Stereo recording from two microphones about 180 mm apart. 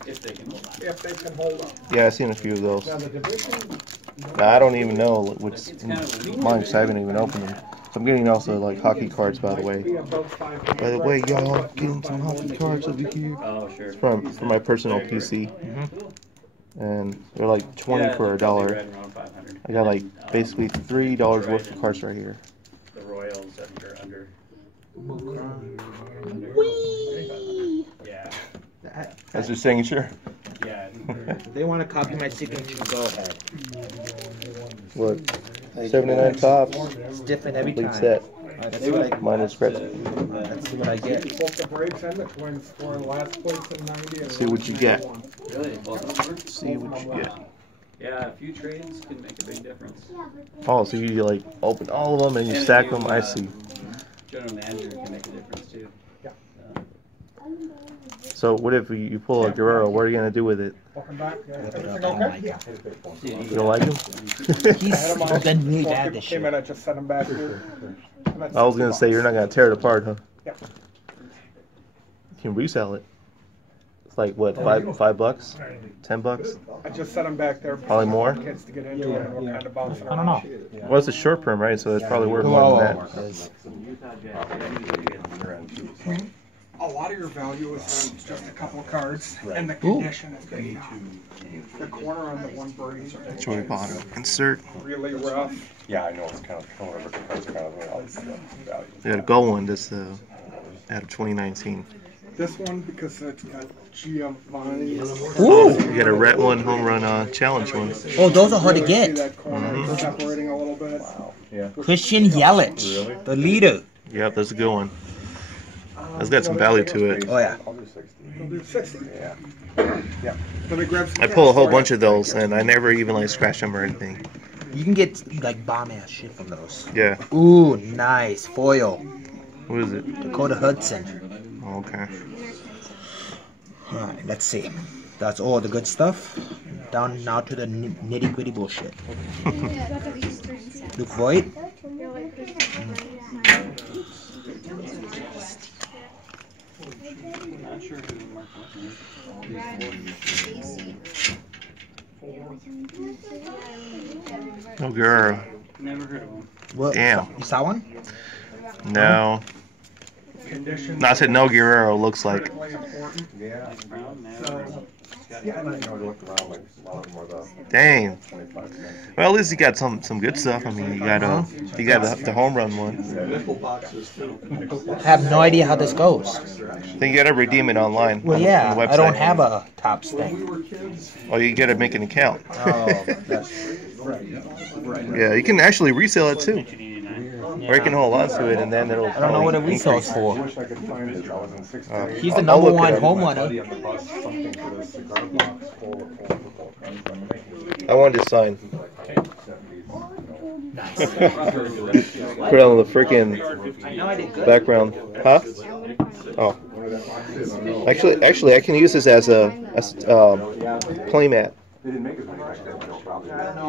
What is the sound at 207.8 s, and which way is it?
Speech, 45° right (ahead or behind).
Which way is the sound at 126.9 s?
5° right (ahead or behind).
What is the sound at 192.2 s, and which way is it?
Speech, 30° right (ahead or behind).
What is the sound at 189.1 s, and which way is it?
A man's voice, 30° right (ahead or behind).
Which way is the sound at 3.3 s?
25° right (ahead or behind).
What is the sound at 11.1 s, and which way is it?
Speech, 25° right (ahead or behind).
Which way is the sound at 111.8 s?
35° right (ahead or behind).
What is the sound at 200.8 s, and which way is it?
Speech, 50° right (ahead or behind).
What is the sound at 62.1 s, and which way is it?
Speech, 50° right (ahead or behind).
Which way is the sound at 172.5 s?
25° right (ahead or behind).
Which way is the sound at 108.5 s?
10° right (ahead or behind).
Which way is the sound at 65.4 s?
45° right (ahead or behind).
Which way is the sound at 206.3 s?
45° right (ahead or behind).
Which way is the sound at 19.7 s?
35° right (ahead or behind).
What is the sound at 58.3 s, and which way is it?
Speech, 25° right (ahead or behind).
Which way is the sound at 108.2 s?
25° right (ahead or behind).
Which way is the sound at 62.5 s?
30° right (ahead or behind).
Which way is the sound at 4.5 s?
40° right (ahead or behind).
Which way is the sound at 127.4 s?
25° right (ahead or behind).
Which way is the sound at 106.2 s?
10° right (ahead or behind).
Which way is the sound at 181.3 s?
10° right (ahead or behind).